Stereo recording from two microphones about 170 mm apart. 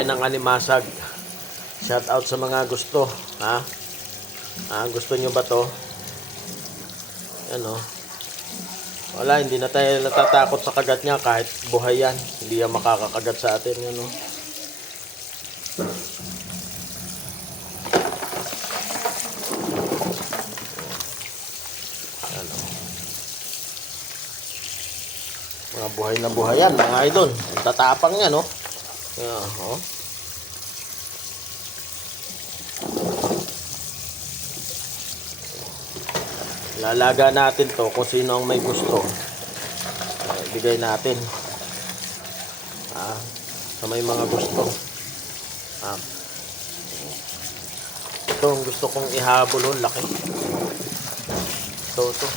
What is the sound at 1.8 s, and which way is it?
Speech, 15° left (ahead or behind).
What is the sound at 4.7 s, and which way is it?
Speech, 10° left (ahead or behind).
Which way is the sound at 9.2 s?
5° left (ahead or behind).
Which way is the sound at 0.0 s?
5° left (ahead or behind).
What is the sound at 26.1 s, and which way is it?
Speech, 20° left (ahead or behind).